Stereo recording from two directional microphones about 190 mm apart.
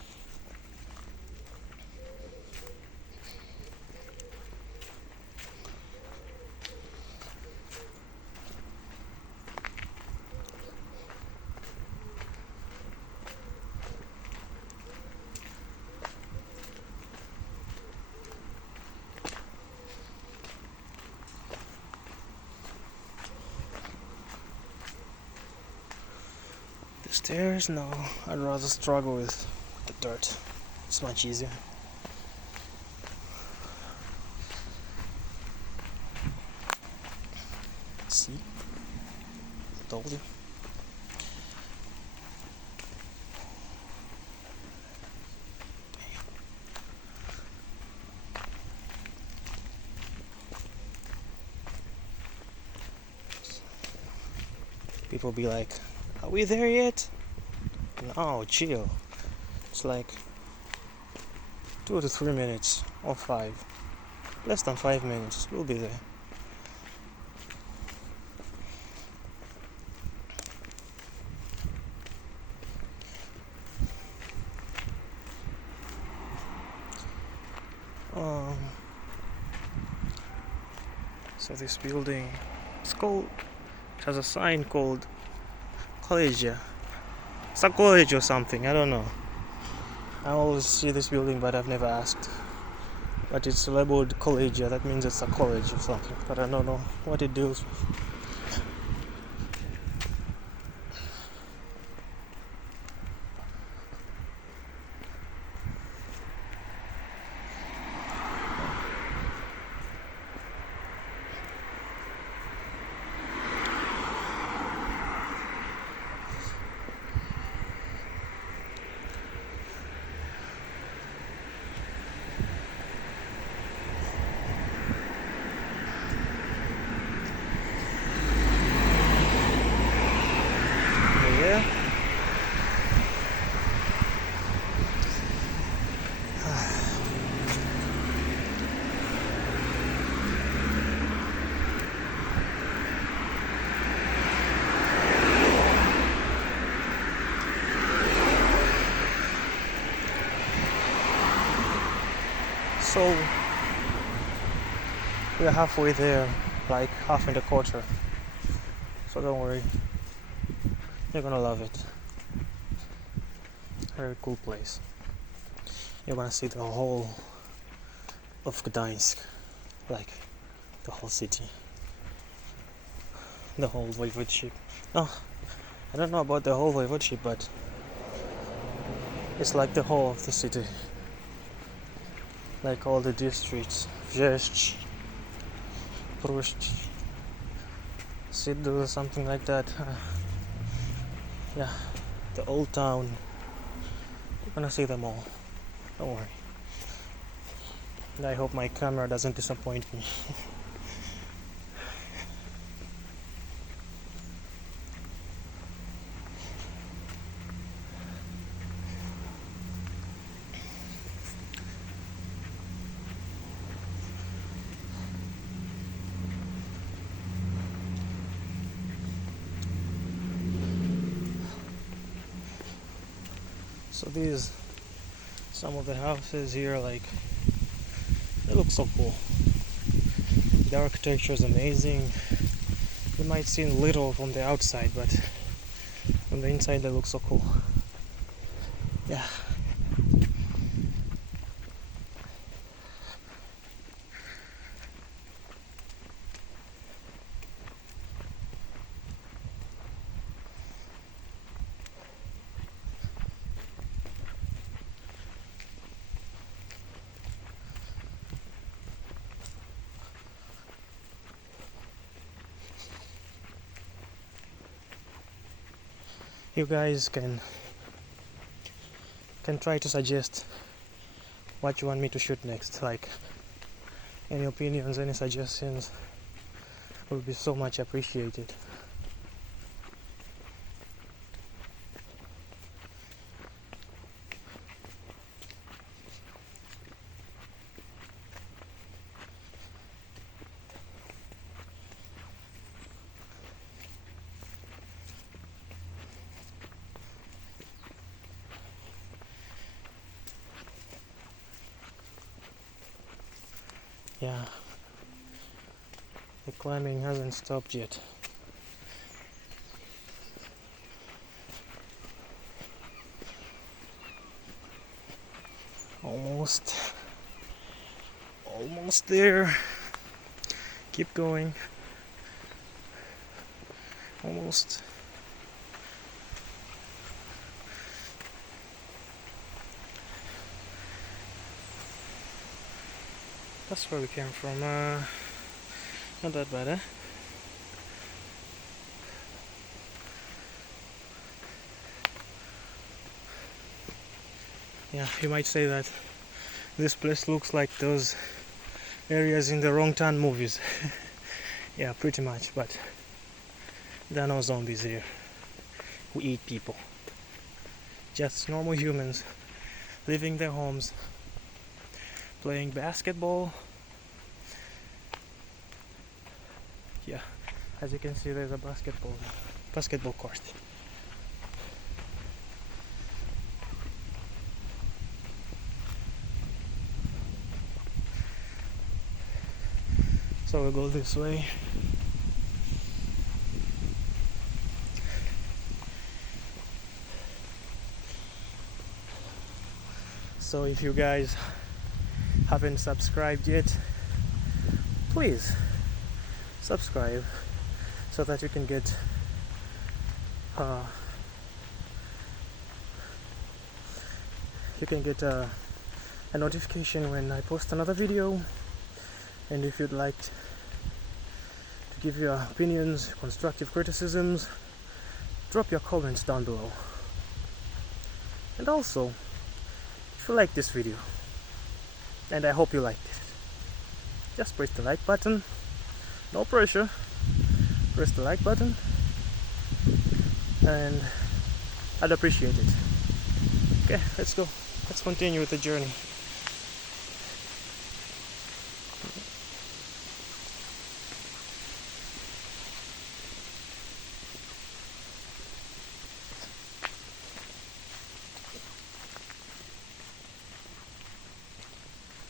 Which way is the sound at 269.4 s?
15° right (ahead or behind).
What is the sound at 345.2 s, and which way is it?
Speech, 30° right (ahead or behind).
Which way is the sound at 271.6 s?
15° right (ahead or behind).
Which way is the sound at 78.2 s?
15° right (ahead or behind).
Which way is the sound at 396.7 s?
15° right (ahead or behind).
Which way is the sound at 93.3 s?
30° right (ahead or behind).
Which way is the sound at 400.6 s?
15° right (ahead or behind).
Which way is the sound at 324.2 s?
5° right (ahead or behind).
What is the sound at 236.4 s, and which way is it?
Speech, 20° right (ahead or behind).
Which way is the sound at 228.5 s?
25° right (ahead or behind).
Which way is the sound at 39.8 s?
20° right (ahead or behind).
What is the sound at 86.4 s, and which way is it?
Speech, 20° right (ahead or behind).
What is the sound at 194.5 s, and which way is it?
Speech, 10° right (ahead or behind).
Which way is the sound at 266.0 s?
20° right (ahead or behind).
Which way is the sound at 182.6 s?
20° right (ahead or behind).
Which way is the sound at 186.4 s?
15° right (ahead or behind).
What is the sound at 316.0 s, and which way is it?
Speech, 15° right (ahead or behind).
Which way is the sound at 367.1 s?
Centre (ahead or behind).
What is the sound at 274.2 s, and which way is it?
Speech, 15° right (ahead or behind).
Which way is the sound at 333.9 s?
5° left (ahead or behind).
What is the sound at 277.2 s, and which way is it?
Speech, 15° right (ahead or behind).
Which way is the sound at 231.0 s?
30° right (ahead or behind).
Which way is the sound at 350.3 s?
5° right (ahead or behind).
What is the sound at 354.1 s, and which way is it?
Speech, 10° right (ahead or behind).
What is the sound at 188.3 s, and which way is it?
Speech, 20° right (ahead or behind).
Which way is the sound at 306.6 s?
20° right (ahead or behind).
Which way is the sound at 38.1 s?
25° right (ahead or behind).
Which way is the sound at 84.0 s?
10° right (ahead or behind).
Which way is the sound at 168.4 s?
15° right (ahead or behind).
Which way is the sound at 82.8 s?
10° right (ahead or behind).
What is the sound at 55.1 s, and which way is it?
Speech, 20° right (ahead or behind).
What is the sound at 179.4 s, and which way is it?
Speech, 20° right (ahead or behind).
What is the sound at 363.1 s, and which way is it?
Speech, 5° left (ahead or behind).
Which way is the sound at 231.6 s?
15° right (ahead or behind).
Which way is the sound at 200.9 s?
20° right (ahead or behind).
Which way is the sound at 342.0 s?
5° left (ahead or behind).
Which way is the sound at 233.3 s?
15° right (ahead or behind).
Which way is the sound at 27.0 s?
10° right (ahead or behind).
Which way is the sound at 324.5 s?
20° right (ahead or behind).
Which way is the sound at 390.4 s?
20° left (ahead or behind).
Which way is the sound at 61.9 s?
20° right (ahead or behind).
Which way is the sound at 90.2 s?
20° right (ahead or behind).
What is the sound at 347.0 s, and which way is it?
Speech, 5° right (ahead or behind).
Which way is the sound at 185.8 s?
25° right (ahead or behind).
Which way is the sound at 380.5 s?
15° right (ahead or behind).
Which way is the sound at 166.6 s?
15° right (ahead or behind).